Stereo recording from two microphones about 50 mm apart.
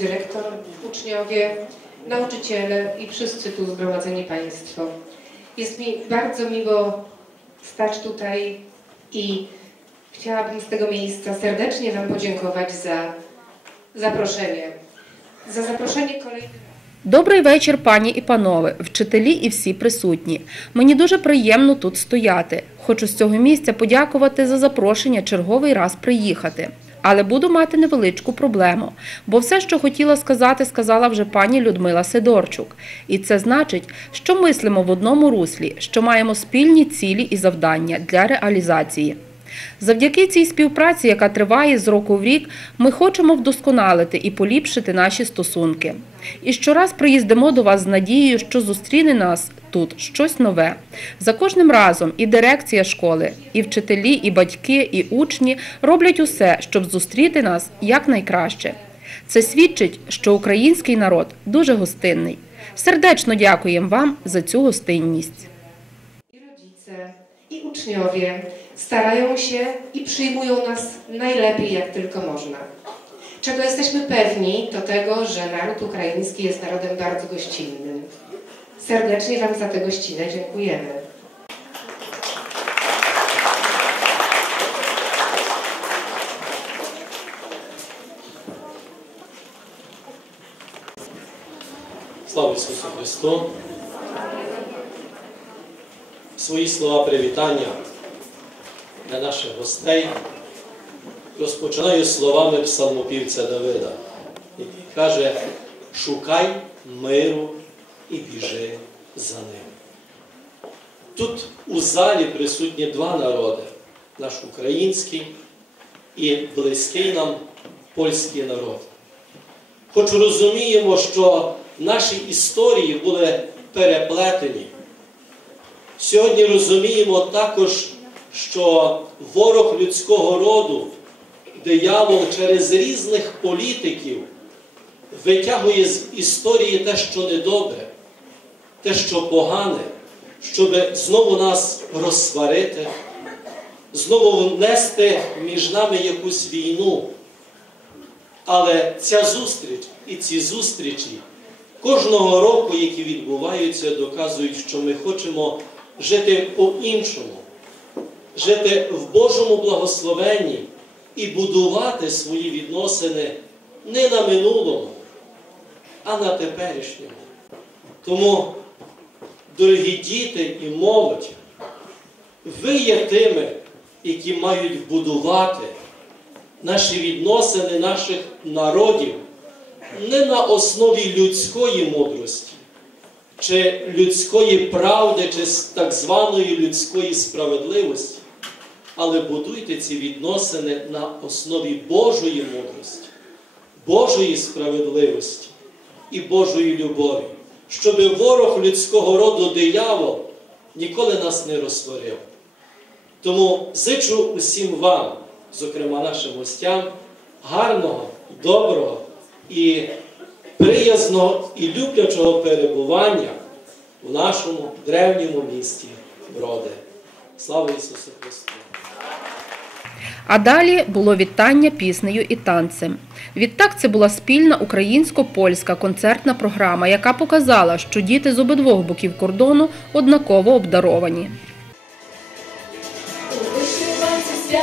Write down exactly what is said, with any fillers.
dyrektor, uczniowie, nauczyciele i wszyscy tu zgromadzeni Państwo. Jest mi bardzo miło stać tutaj i chciałabym z tego miejsca serdecznie Wam podziękować za zaproszenie. За запрошення колег. Добрий вечір, пані і панове, вчителі і всі присутні. Мені дуже приємно тут стояти. Хочу з цього місця подякувати за запрошення черговий раз приїхати. Але буду мати невеличку проблему, бо все, що хотіла сказати, сказала вже пані Людмила Сидорчук. І це значить, що мислимо в одному руслі, що маємо спільні цілі і завдання для реалізації. Завдяки цій співпраці, яка триває з року в рік, ми хочемо вдосконалити і поліпшити наші стосунки. І щораз приїздимо до вас з надією, що зустріне нас тут щось нове. За кожним разом і дирекція школи, і вчителі, і батьки, і учні роблять усе, щоб зустріти нас якнайкраще. Це свідчить, що український народ дуже гостинний. Сердечно дякуємо вам за цю гостинність. I uczniowie starają się i przyjmują nas najlepiej, jak tylko można. Czego jesteśmy pewni, to tego, że naród ukraiński jest narodem bardzo gościnnym. Serdecznie Wam za tę gościnę dziękujemy. Слава Ісусу Христу! Свої слова привітання для наших гостей розпочинаю словами псалмопівця Давида, який каже: «Шукай миру і біжи за ним». Тут у залі присутні два народи – наш український і близький нам польський народ. Хоч розуміємо, що наші історії були переплетені, сьогодні розуміємо також, що ворог людського роду, диявол, через різних політиків витягує з історії те, що недобре, те, що погане, щоб знову нас розсварити, знову внести між нами якусь війну. Але ця зустріч і ці зустрічі кожного року, які відбуваються, доказують, що ми хочемо жити по-іншому, жити в Божому благословенні і будувати свої відносини не на минулому, а на теперішньому. Тому, дорогі діти і молодь, ви є тими, які мають будувати наші відносини наших народів не на основі людської мудрості, чи людської правди, чи так званої людської справедливості, але будуйте ці відносини на основі Божої мудрості, Божої справедливості і Божої любові, щоб ворог людського роду диявол ніколи нас не розсварив. Тому зичу усім вам, зокрема нашим гостям, гарного, доброго і приязного і люблячого перебування в нашому древньому місті Броди. Слава Ісусу Христу! А далі було вітання піснею і танцем. Відтак це була спільна українсько-польська концертна програма, яка показала, що діти з обидвох боків кордону однаково обдаровані.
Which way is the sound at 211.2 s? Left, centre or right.
Centre.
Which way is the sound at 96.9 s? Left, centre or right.
Centre.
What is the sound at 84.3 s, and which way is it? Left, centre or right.
Applause, centre.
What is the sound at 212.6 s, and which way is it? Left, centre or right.
A man's voice, centre.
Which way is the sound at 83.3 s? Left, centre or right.
Centre.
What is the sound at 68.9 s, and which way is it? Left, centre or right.
A woman's voice, centre.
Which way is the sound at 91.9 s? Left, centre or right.
Centre.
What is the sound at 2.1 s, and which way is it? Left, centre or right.
A woman's voice, centre.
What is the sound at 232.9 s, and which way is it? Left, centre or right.
Music, centre.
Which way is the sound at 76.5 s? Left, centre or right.
Centre.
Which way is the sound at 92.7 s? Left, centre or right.
Centre.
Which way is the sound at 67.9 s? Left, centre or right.
Centre.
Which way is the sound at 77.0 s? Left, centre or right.
Centre.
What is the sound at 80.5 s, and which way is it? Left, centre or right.
Speech, centre.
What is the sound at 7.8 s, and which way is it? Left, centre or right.
A woman's voice, centre.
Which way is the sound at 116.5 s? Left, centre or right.
Right.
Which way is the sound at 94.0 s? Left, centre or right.
Centre.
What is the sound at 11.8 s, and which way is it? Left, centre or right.
Speech, centre.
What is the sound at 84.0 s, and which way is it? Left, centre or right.
Applause, left.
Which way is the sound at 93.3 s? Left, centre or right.
Centre.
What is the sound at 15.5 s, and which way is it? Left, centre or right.
Speech, centre.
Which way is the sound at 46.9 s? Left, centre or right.
Centre.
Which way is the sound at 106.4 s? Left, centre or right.
Centre.